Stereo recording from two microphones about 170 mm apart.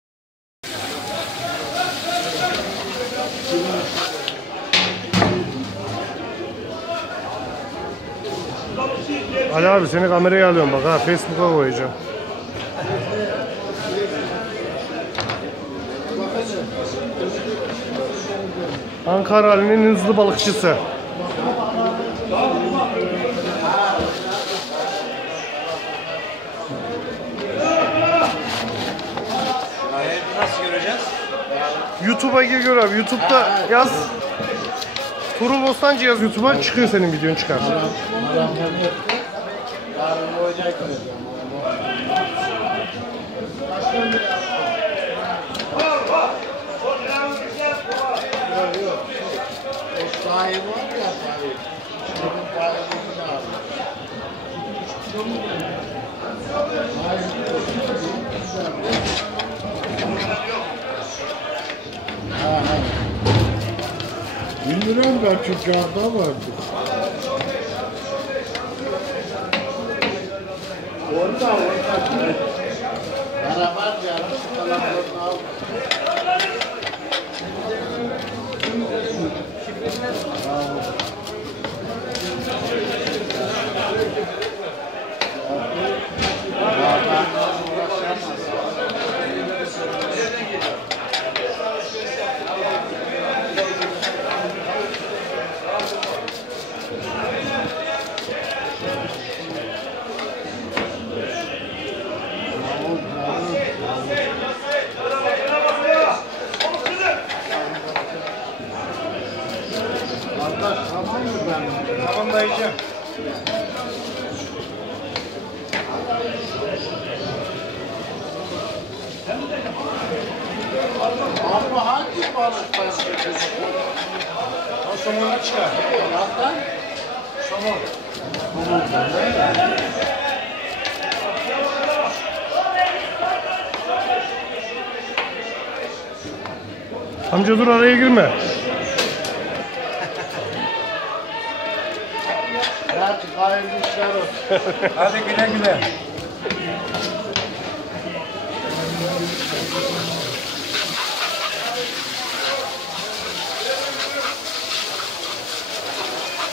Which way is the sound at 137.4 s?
10° right (ahead or behind).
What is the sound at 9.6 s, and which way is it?
A man's voice, 10° right (ahead or behind).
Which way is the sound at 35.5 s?
10° right (ahead or behind).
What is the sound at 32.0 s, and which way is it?
Speech, 20° right (ahead or behind).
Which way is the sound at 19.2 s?
5° right (ahead or behind).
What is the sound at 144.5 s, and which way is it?
Speech, 5° right (ahead or behind).